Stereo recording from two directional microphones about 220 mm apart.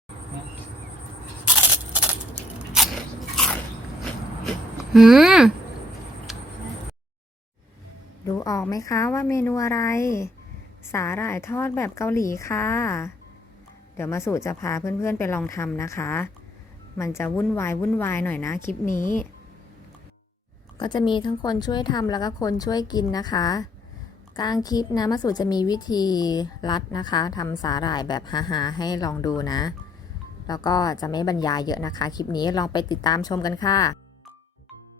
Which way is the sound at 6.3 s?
Centre (ahead or behind).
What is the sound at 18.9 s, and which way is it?
A woman's voice, 35° left (ahead or behind).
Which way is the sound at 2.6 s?
Centre (ahead or behind).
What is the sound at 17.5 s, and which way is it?
A woman's voice, 10° left (ahead or behind).